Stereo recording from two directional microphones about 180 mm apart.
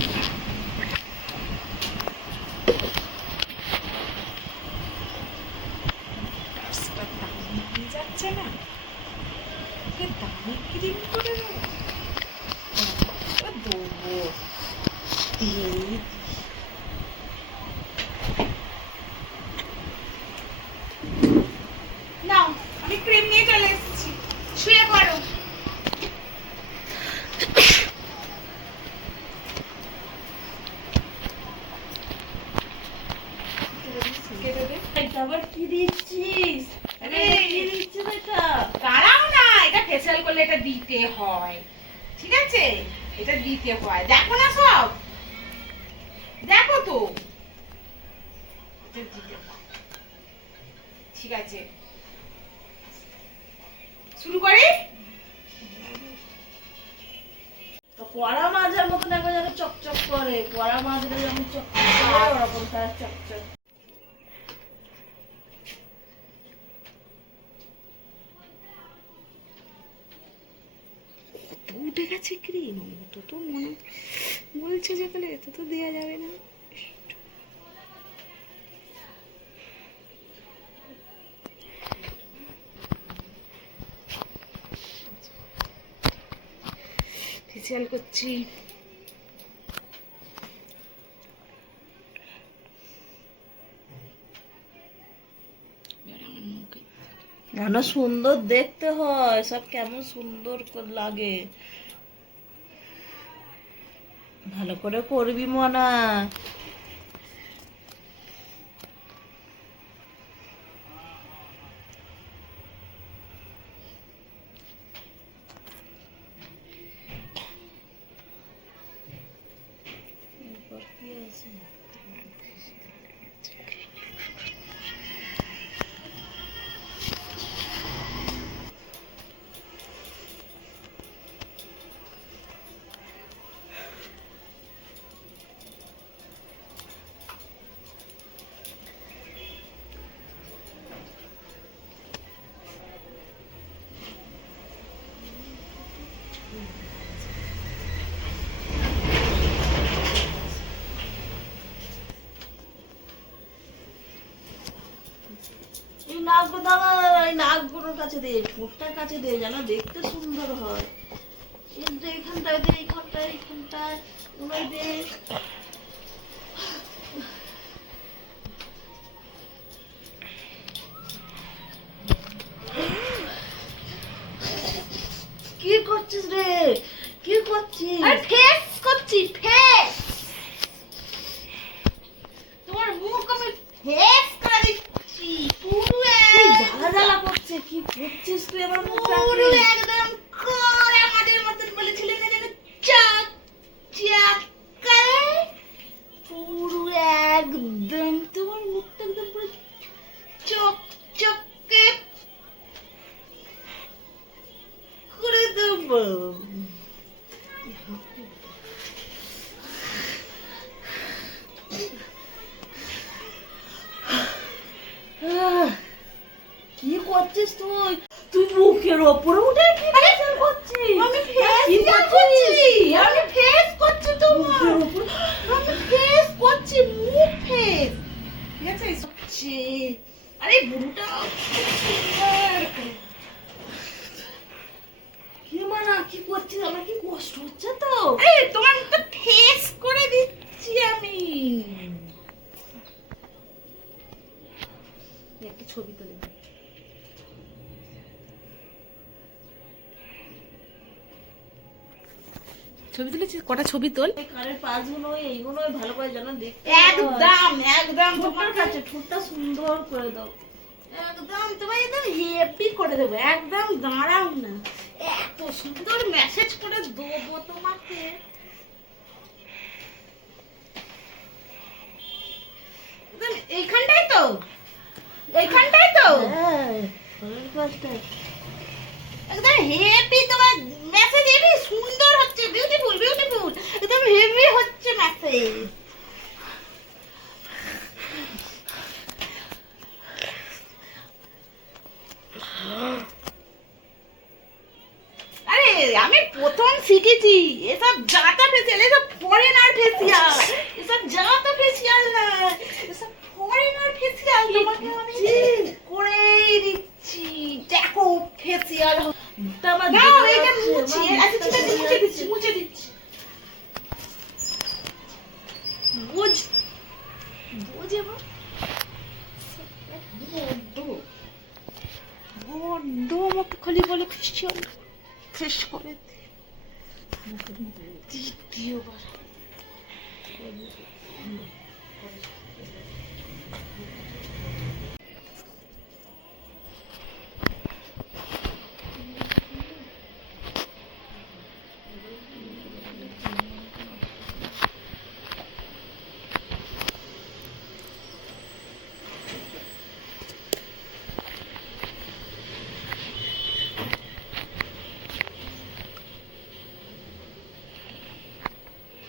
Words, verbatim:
যাচ্ছে না, দামি ক্রিম করে দেবো নাও, আমি ক্রিম নিয়ে চলে এসেছি, শুয়ে পড়ো। আবার কি দিচ্ছিস? আরে কি দিচ্ছিস এটা? দাঁড়াও না, এটা ফেসিয়াল করলে এটা দিতে হয়, ঠিক আছে? এটা দিতে হয়, দেখো না সব, দেখো তো, এটা দিতে হয়, ঠিক আছে? শুরু করি। তো কড়া মাছের মতন একবার যেন চকচক করে, কড়া মাছটা যেমন চকচক করে ওরকম তার চকচক। উঠে গেছে ক্রিম, তো তো মনে বলছে যে তাহলে এত তো দেওয়া যাবে না। ফেসিয়াল করছি, না সুন্দর দেখতে হয়, সব কেমন সুন্দর লাগে, ভালো করে করবি মনা। এরপর কি আছে? নাকগুলোর কাছে দে, ঠোঁটটার কাছে দে, যেন দেখতে সুন্দর হয়। এইখানটায় দে, এইখানটায়, এইখানটায় দে। কি করছিস রে? কি করছিস? ফেস করছি, ফেস। তোমার মুখ আমি ফেস করে দিচ্ছি পুরো জ্বালা জ্বালা করছে। কি করছিস তুই আমার মুখটা পুরো একদম কড়া মাটির মতন বলেছিলি না যেন চাক চাক করে পুরো একদম তোমার মুখটা একদম পুরো চক চকে করে দেবো। কি করছিস তুই? তুই মুখের ওপরে উঠে কি করছিস? আমি ফেস করছি, আমি ফেস করছি তোমার, আমি ফেস করছি, মুখ ফেস ঠিক আছে। আরে বুড়োটা কি মানা কি করছিস? আমার কি কষ্ট হচ্ছে তো? আরে তোমার তো ফেস করে দিচ্ছি আমি। একটা ছবি তুলে ছবি তুলেছিস? কটা ছবি তোল। কানের পাঁচগুলো এইগুলো ভালো করে জানো দেখতে। একদম একদম তোমার কাছে ঠোঁটটা সুন্দর করে দাও। একদম তোমার একদম হেপি করে দেবো। একদম দাঁড়াও না, এত সুন্দর মেসেজ করে দেবো তোমাকে। একদম এইখানটাই তো, এইখানটাই তো একদম হেপি তোমার মেসেজ। হেভি সুন্দর হচ্ছে, বিউটিফুল বিউটিফুল একদম হেভি হচ্ছে মেসেজ। আরে আমি প্রথম শিখেছি এসব জাতা ফেসিয়াল, এসব ফরেনার ফেসিয়াল, এসব জাতা ফেসিয়াল না, এসব ফরেনার ফেসিয়াল তোমাকে আমি করেই দিচ্ছি। দেখো ফেসিয়াল মুছে দিচ্ছি। বুঝ বুঝে বড্ড আমাকে খালি বলে ফেসিয়াল ফ্রেশ করে দ্বিতীয়বার।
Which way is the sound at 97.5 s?
5° left (ahead or behind).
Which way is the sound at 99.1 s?
25° right (ahead or behind).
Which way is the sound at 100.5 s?
20° right (ahead or behind).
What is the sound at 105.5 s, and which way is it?
Speech, 5° left (ahead or behind).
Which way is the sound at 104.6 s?
5° right (ahead or behind).